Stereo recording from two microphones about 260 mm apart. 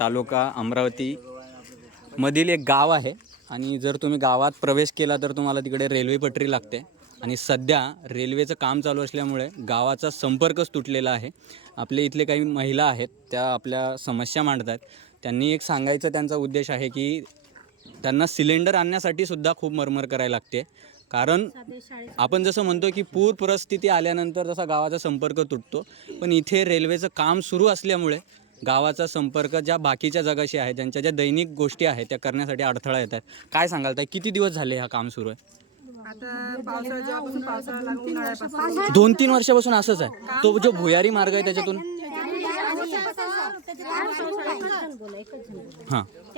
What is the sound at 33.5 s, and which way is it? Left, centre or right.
Speech, centre.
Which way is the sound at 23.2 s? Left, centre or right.
Right.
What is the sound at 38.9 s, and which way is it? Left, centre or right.
Speech, right.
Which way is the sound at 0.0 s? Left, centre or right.
Centre.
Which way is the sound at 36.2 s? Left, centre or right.
Centre.